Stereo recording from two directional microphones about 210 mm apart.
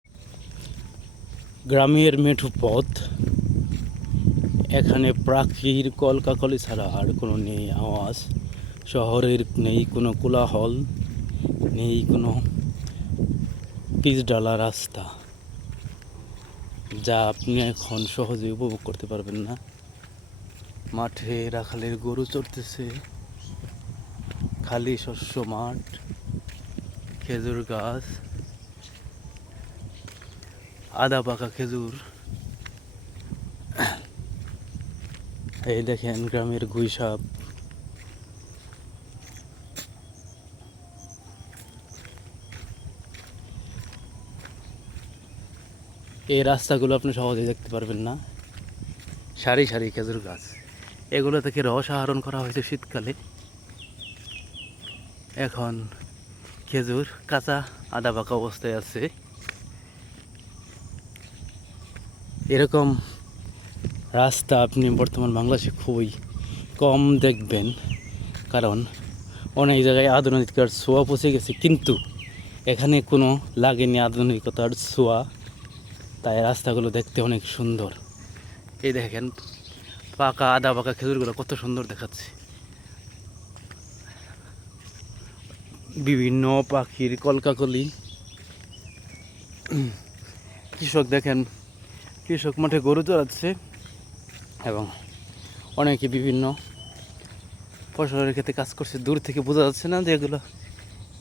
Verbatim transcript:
গ্রামের মেঠো পথ, এখানে পাখির কলকাকলি ছাড়া আর কোনো নেই আওয়াজ। শহরের নেই কোনো কোলাহল, নেই কোনো পিচঢালা রাস্তা, যা আপনি এখন সহজে উপভোগ করতে পারবেন না। মাঠে রাখালের গরু চড়তেছে, খালি শস্য মাঠ, খেজুর গাছ, আদা পাকা খেজুর। এই দেখেন গ্রামের গুইসাপ, এই রাস্তাগুলো আপনি সহজে দেখতে পারবেন না। সারি সারি খেজুর গাছ, এগুলো থেকে রস আহরণ করা হয়েছে শীতকালে। এখন খেজুর কাঁচা আদা পাকা অবস্থায় আছে। এরকম রাস্তা আপনি বর্তমান বাংলাদেশে খুবই কম দেখবেন, কারণ অনেক জায়গায় আধুনিকতার ছোঁয়া পৌঁছে গেছে, কিন্তু এখানে কোনো লাগেনি আধুনিকতার ছোঁয়া, তাই রাস্তাগুলো দেখতে অনেক সুন্দর। এই দেখেন পাকা আদা পাকা খেজুরগুলো কত সুন্দর দেখাচ্ছে। বিভিন্ন পাখির কলকাকলি। কৃষক দেখেন, কৃষক মাঠে গরু চড়াচ্ছে এবং অনেকে বিভিন্ন ফসলের ক্ষেত্রে কাজ করছে। দূর থেকে বোঝা যাচ্ছে না যে এগুলো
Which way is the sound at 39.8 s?
55° right (ahead or behind).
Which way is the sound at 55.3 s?
10° left (ahead or behind).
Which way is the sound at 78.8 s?
5° left (ahead or behind).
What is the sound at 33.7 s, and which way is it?
Hiccup, 25° left (ahead or behind).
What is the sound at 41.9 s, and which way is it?
Walk, 55° right (ahead or behind).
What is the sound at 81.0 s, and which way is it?
Speech, centre (ahead or behind).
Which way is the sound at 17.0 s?
30° left (ahead or behind).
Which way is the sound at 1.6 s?
25° left (ahead or behind).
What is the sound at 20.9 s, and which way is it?
Speech, 15° left (ahead or behind).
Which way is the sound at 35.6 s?
20° left (ahead or behind).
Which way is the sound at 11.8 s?
30° left (ahead or behind).